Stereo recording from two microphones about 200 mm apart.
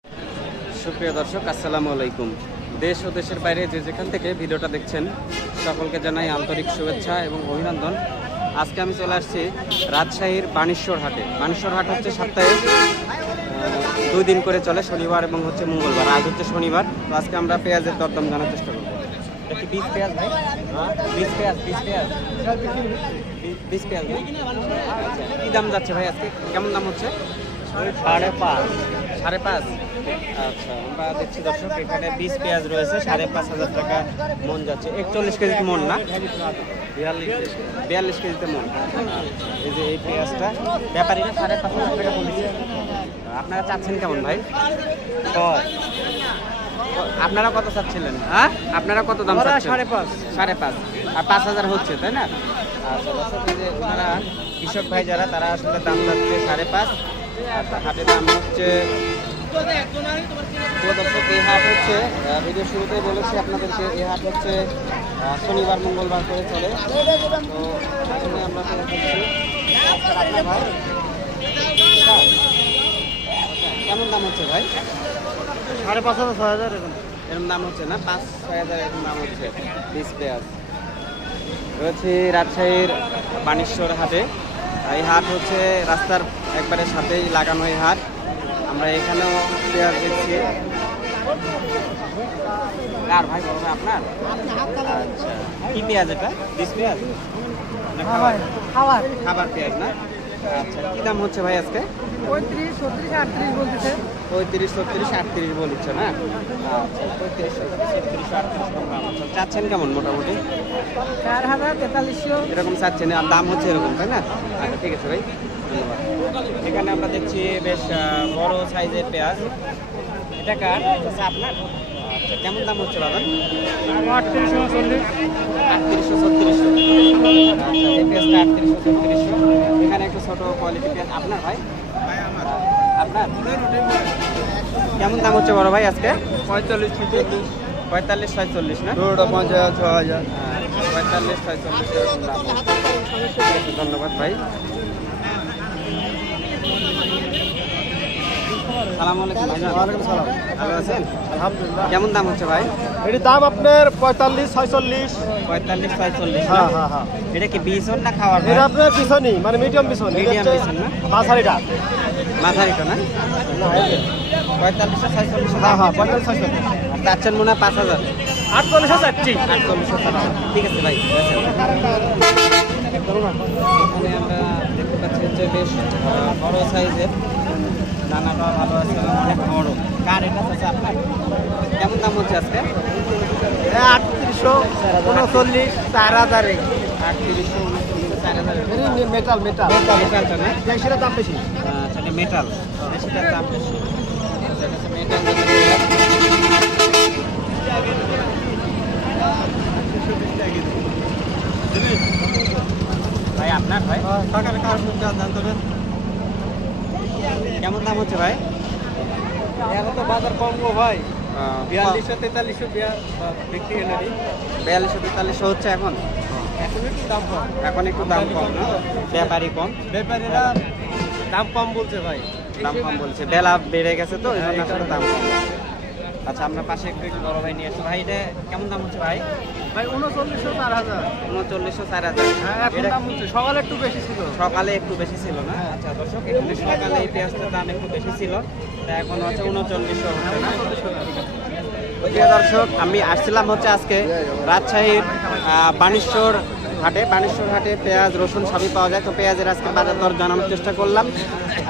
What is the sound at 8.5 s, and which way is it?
Speech, 10° left (ahead or behind).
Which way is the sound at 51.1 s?
5° left (ahead or behind).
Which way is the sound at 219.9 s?
5° left (ahead or behind).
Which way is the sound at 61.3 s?
60° left (ahead or behind).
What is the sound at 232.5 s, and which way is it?
Speech, 10° left (ahead or behind).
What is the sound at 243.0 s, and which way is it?
Speech, 15° left (ahead or behind).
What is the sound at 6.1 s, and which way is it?
Speech, 5° left (ahead or behind).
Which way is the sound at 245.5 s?
30° left (ahead or behind).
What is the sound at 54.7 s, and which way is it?
Speech, 15° left (ahead or behind).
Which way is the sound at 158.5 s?
5° left (ahead or behind).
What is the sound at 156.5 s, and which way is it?
Speech, 5° left (ahead or behind).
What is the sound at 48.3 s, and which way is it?
Speech, centre (ahead or behind).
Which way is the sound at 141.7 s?
40° left (ahead or behind).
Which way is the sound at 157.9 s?
15° left (ahead or behind).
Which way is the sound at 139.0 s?
25° right (ahead or behind).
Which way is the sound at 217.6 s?
10° left (ahead or behind).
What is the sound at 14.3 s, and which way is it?
Speech, 15° left (ahead or behind).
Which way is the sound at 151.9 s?
15° left (ahead or behind).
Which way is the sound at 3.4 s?
5° left (ahead or behind).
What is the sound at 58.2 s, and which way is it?
Speech, 5° left (ahead or behind).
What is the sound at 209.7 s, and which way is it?
Speech, 15° left (ahead or behind).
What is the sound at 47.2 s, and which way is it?
Speech, 15° left (ahead or behind).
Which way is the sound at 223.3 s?
10° left (ahead or behind).